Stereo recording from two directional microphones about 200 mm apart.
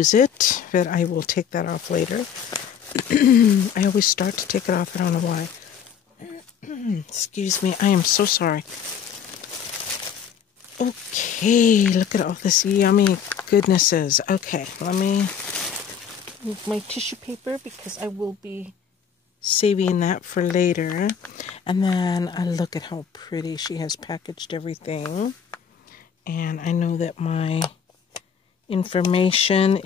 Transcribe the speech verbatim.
use it, but I will take that off later. I always start to take it off. I don't know why. Excuse me. I am so sorry. Okay, look at all this yummy goodnesses. Okay, let me move my tissue paper because I will be saving that for later. And then I look at how pretty she has packaged everything. And I know that my information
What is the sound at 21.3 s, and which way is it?
Speech, 25° left (ahead or behind).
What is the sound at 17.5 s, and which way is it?
Speech, 35° right (ahead or behind).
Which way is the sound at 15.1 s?
5° left (ahead or behind).